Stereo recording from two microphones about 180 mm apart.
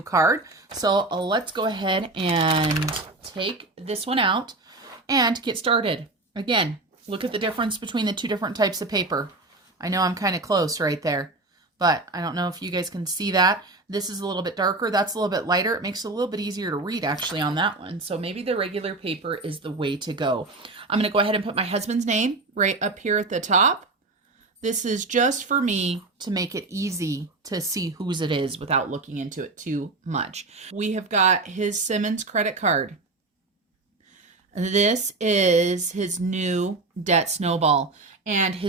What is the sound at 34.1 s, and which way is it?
Speech, 40° right (ahead or behind).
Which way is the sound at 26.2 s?
20° right (ahead or behind).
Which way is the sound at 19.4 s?
30° right (ahead or behind).